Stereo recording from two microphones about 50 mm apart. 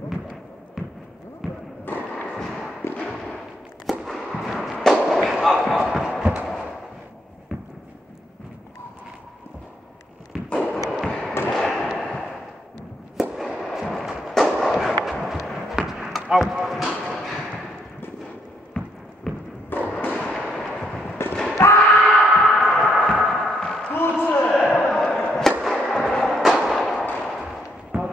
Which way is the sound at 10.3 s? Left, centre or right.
Centre.